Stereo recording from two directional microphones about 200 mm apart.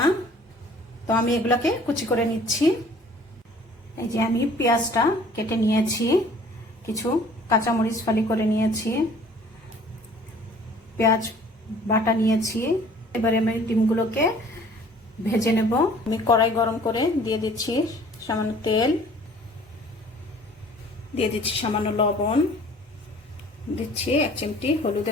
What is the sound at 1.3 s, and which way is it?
A woman's voice, 5° left (ahead or behind).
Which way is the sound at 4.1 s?
15° left (ahead or behind).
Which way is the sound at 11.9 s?
15° left (ahead or behind).